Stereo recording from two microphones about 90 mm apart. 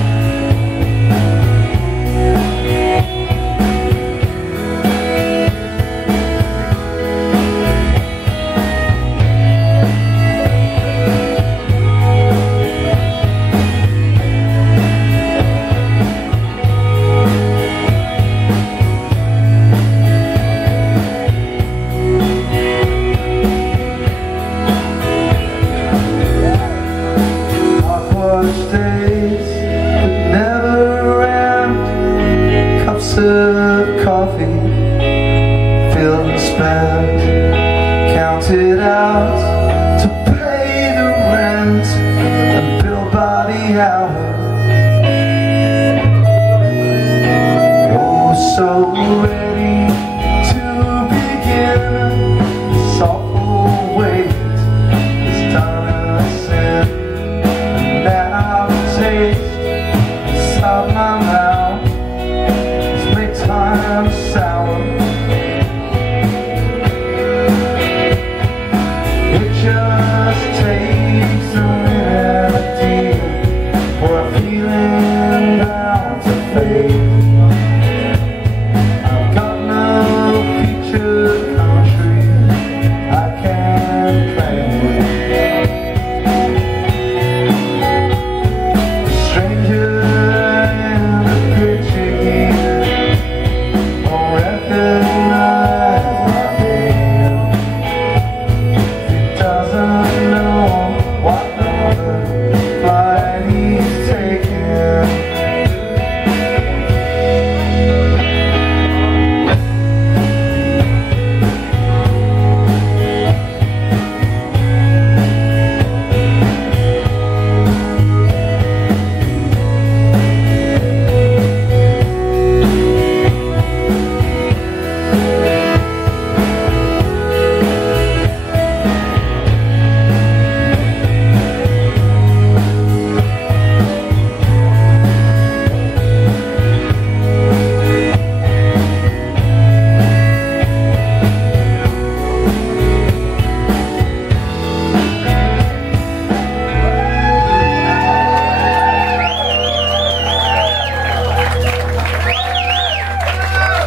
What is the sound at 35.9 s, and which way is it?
Music, 15° right (ahead or behind).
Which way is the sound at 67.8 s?
10° right (ahead or behind).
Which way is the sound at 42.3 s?
10° left (ahead or behind).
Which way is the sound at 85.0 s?
5° right (ahead or behind).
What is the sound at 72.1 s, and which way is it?
Music, 15° right (ahead or behind).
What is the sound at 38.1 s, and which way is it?
Music, 15° right (ahead or behind).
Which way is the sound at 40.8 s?
15° right (ahead or behind).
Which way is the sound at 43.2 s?
15° right (ahead or behind).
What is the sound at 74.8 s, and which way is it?
Music, 15° right (ahead or behind).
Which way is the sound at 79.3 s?
15° right (ahead or behind).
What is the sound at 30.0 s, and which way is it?
Music, 10° right (ahead or behind).